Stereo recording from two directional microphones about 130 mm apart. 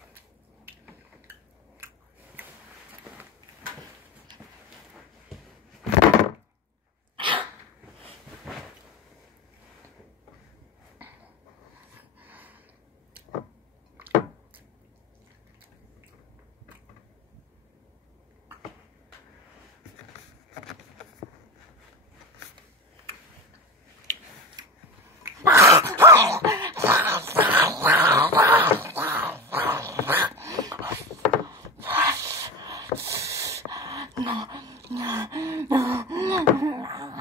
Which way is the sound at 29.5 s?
20° right (ahead or behind).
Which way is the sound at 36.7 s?
30° right (ahead or behind).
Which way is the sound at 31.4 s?
25° right (ahead or behind).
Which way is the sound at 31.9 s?
25° right (ahead or behind).